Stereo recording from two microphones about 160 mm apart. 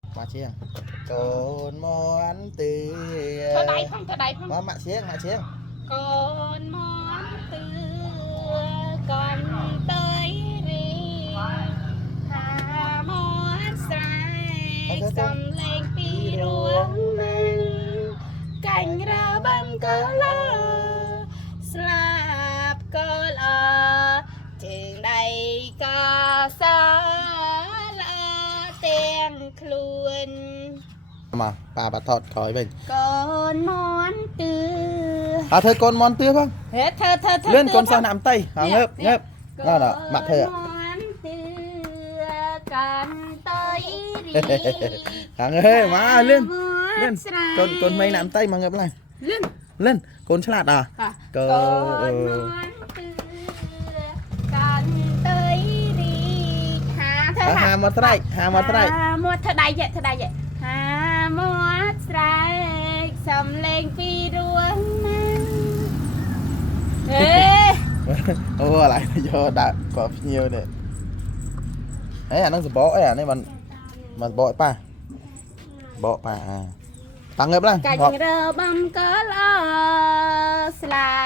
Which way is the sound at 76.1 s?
35° left (ahead or behind).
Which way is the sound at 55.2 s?
20° left (ahead or behind).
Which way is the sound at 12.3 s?
30° left (ahead or behind).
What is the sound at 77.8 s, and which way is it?
Speech, 20° left (ahead or behind).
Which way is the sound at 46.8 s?
15° left (ahead or behind).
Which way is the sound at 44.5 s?
50° left (ahead or behind).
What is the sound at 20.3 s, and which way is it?
Music, 40° left (ahead or behind).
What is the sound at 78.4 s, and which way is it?
Female singing, 35° left (ahead or behind).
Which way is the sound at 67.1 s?
30° left (ahead or behind).